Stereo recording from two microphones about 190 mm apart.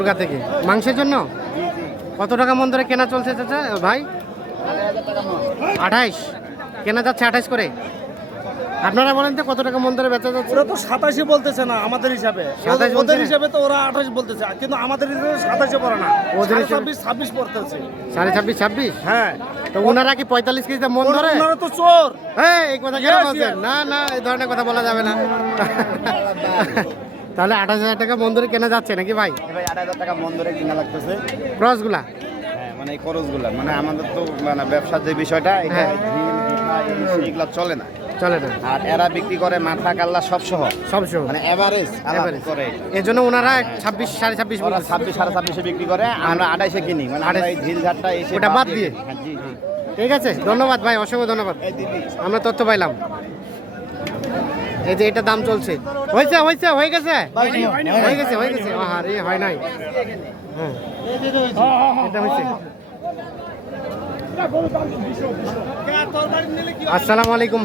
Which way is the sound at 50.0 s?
10° right (ahead or behind).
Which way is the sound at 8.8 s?
10° right (ahead or behind).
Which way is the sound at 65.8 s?
45° left (ahead or behind).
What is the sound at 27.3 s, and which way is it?
Speech, 15° right (ahead or behind).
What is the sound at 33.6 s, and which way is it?
Speech, 10° right (ahead or behind).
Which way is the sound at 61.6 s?
60° right (ahead or behind).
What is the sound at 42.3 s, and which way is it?
Speech, centre (ahead or behind).